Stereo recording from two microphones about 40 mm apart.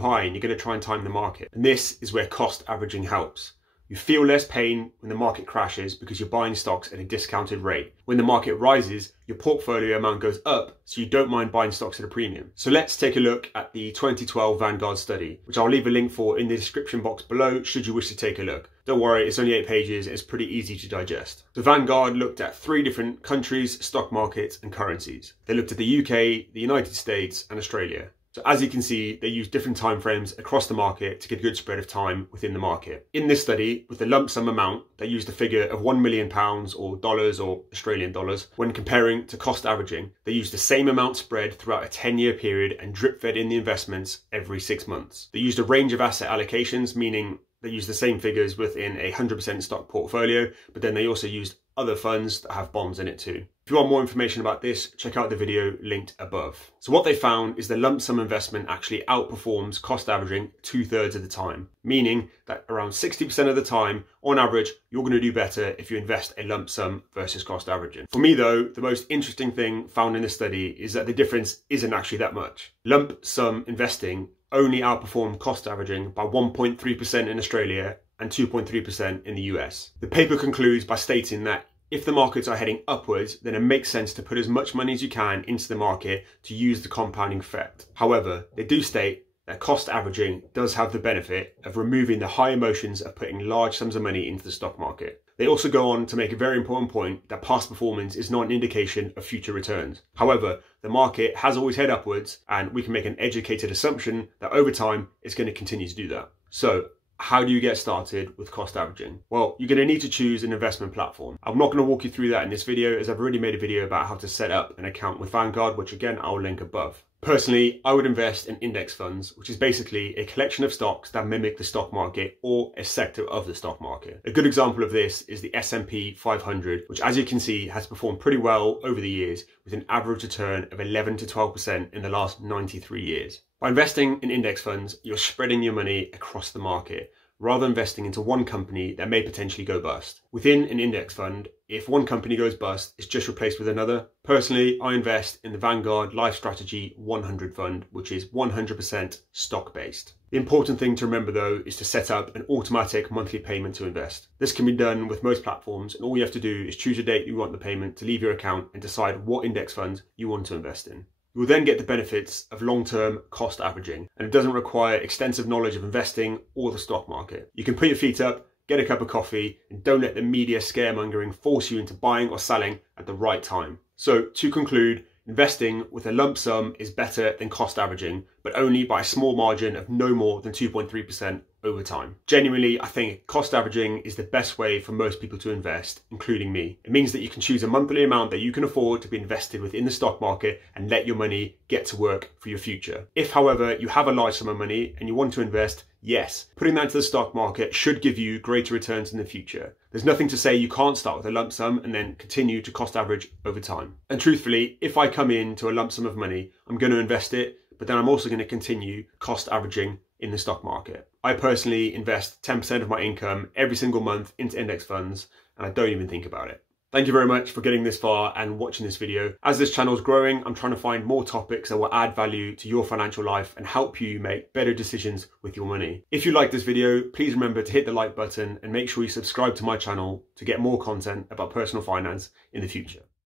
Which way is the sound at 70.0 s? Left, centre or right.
Right.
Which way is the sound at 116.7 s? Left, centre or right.
Right.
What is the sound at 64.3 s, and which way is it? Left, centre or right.
Speech, centre.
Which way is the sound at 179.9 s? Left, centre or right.
Right.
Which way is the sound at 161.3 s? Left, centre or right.
Centre.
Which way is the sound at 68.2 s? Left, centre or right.
Centre.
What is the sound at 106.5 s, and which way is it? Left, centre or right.
Speech, right.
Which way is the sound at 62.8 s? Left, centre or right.
Right.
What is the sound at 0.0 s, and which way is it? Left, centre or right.
Speech, right.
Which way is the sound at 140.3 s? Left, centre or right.
Right.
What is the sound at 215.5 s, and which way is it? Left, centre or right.
Speech, centre.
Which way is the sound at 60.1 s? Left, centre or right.
Right.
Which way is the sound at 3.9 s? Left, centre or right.
Right.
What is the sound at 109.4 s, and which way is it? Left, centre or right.
Speech, right.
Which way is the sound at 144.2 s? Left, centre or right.
Right.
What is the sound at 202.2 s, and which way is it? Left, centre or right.
Speech, centre.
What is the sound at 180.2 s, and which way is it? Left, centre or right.
Speech, right.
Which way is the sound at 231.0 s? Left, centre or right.
Right.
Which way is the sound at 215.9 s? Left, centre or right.
Right.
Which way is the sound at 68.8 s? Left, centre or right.
Centre.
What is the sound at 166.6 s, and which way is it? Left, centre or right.
Speech, right.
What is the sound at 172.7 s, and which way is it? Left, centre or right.
Speech, right.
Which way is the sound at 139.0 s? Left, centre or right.
Right.